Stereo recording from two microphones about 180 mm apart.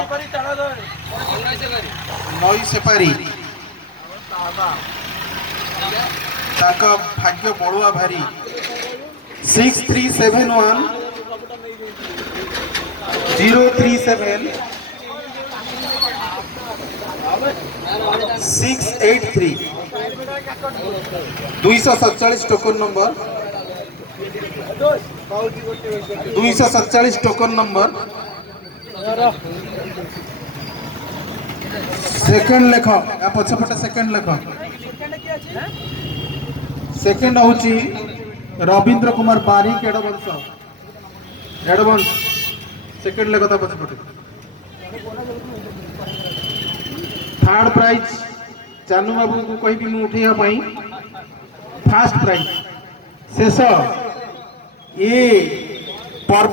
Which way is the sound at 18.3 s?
35° left (ahead or behind).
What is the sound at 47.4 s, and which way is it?
A man's voice, 35° left (ahead or behind).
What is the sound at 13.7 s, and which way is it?
Music, 40° left (ahead or behind).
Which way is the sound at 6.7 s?
25° left (ahead or behind).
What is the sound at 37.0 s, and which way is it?
A man's voice, 30° left (ahead or behind).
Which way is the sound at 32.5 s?
30° left (ahead or behind).